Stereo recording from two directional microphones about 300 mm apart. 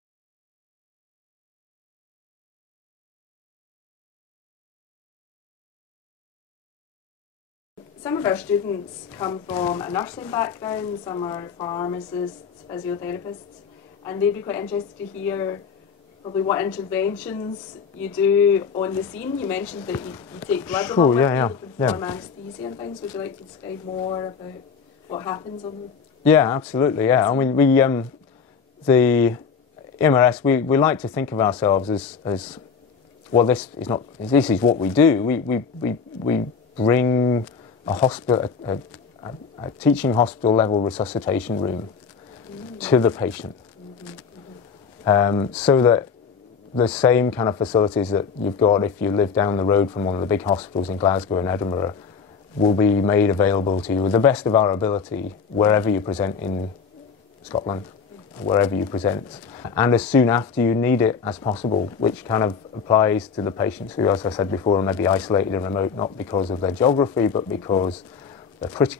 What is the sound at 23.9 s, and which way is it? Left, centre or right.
Speech, centre.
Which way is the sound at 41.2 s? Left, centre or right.
Centre.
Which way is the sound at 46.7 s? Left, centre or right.
Centre.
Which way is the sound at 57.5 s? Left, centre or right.
Centre.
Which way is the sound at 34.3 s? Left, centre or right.
Centre.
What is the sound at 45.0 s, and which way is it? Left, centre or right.
Speech, centre.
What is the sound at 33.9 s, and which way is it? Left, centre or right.
Speech, centre.